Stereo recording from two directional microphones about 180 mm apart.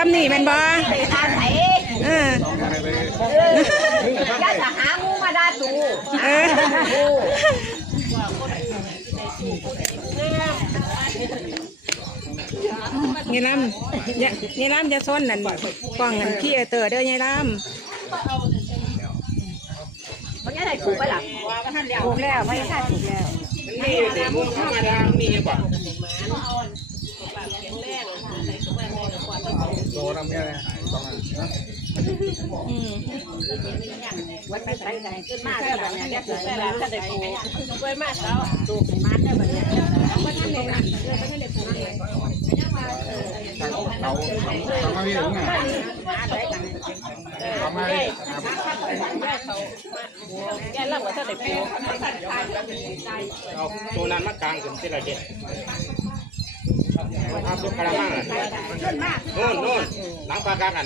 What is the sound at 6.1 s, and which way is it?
A woman's voice, centre (ahead or behind).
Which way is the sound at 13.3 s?
45° left (ahead or behind).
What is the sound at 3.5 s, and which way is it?
A woman's voice, centre (ahead or behind).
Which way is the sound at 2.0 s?
5° right (ahead or behind).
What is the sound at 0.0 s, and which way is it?
A woman's voice, centre (ahead or behind).